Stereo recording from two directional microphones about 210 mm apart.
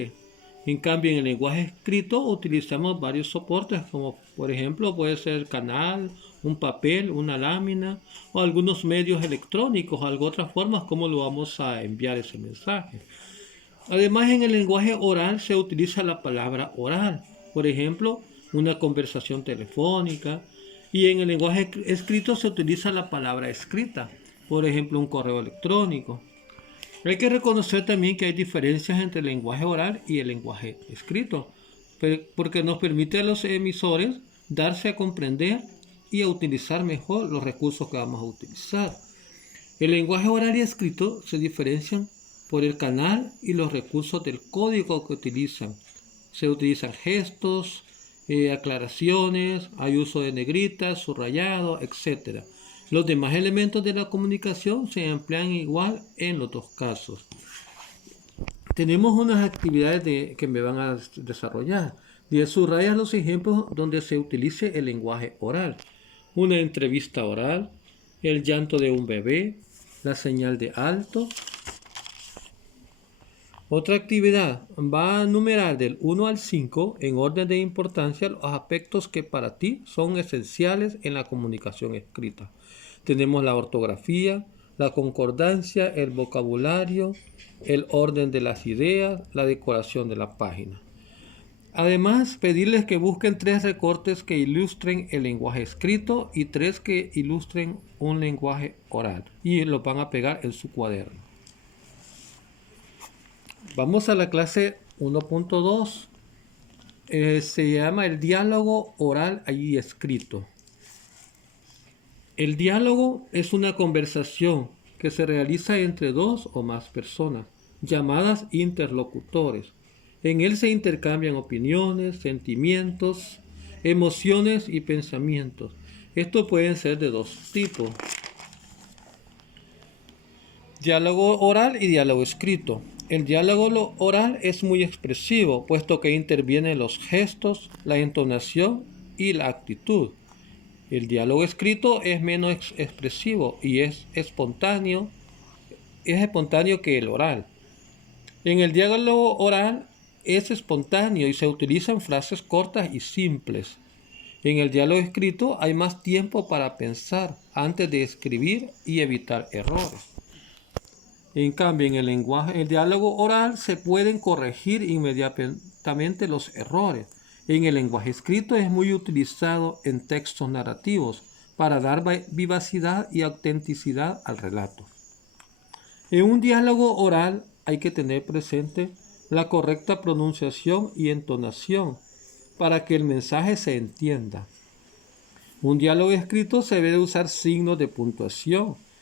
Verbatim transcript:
En cambio, en el lenguaje escrito utilizamos varios soportes, como por ejemplo puede ser canal, un papel, una lámina o algunos medios electrónicos, algo otras formas como lo vamos a enviar ese mensaje. Además, en el lenguaje oral se utiliza la palabra oral, por ejemplo, una conversación telefónica, y en el lenguaje escrito se utiliza la palabra escrita, por ejemplo, un correo electrónico. Hay que reconocer también que hay diferencias entre el lenguaje oral y el lenguaje escrito, porque nos permite a los emisores darse a comprender y a utilizar mejor los recursos que vamos a utilizar. El lenguaje oral y escrito se diferencian por el canal y los recursos del código que utilizan. Se utilizan gestos, eh, aclaraciones, hay uso de negritas, subrayado, etcétera. Los demás elementos de la comunicación se emplean igual en los dos casos. Tenemos unas actividades de, que me van a desarrollar. Y subrayar los ejemplos donde se utilice el lenguaje oral. Una entrevista oral, el llanto de un bebé, la señal de alto. Otra actividad va a numerar del uno al cinco en orden de importancia los aspectos que para ti son esenciales en la comunicación escrita. Tenemos la ortografía, la concordancia, el vocabulario, el orden de las ideas, la decoración de la página. Además, pedirles que busquen tres recortes que ilustren el lenguaje escrito y tres que ilustren un lenguaje oral. Y los van a pegar en su cuaderno. Vamos a la clase uno punto dos. Eh, se llama el diálogo oral y escrito. El diálogo es una conversación que se realiza entre dos o más personas, llamadas interlocutores. En él se intercambian opiniones, sentimientos, emociones y pensamientos. Estos pueden ser de dos tipos: diálogo oral y diálogo escrito. El diálogo oral es muy expresivo, puesto que intervienen los gestos, la entonación y la actitud. El diálogo escrito es menos expresivo y es espontáneo, es espontáneo que el oral. En el diálogo oral es espontáneo y se utilizan frases cortas y simples. En el diálogo escrito hay más tiempo para pensar antes de escribir y evitar errores. En cambio, en el lenguaje, el diálogo oral se pueden corregir inmediatamente los errores. En el lenguaje escrito es muy utilizado en textos narrativos para dar vivacidad y autenticidad al relato. En un diálogo oral hay que tener presente la correcta pronunciación y entonación para que el mensaje se entienda. Un diálogo escrito se debe usar signos de puntuación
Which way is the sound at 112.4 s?
55° left (ahead or behind).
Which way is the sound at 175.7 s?
55° left (ahead or behind).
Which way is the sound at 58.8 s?
65° left (ahead or behind).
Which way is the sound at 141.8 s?
55° left (ahead or behind).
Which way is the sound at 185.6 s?
55° left (ahead or behind).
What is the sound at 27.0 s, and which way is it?
Speech, 65° left (ahead or behind).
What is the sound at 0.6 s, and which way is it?
Speech, 55° left (ahead or behind).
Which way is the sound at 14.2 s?
65° left (ahead or behind).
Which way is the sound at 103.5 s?
50° left (ahead or behind).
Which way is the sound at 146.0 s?
55° left (ahead or behind).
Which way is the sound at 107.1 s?
60° left (ahead or behind).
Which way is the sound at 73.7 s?
45° left (ahead or behind).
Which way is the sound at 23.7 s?
65° left (ahead or behind).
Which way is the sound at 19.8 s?
75° left (ahead or behind).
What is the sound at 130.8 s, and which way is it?
Speech, 55° left (ahead or behind).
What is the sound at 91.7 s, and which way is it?
Speech, 60° left (ahead or behind).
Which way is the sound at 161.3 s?
55° left (ahead or behind).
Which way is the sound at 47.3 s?
55° left (ahead or behind).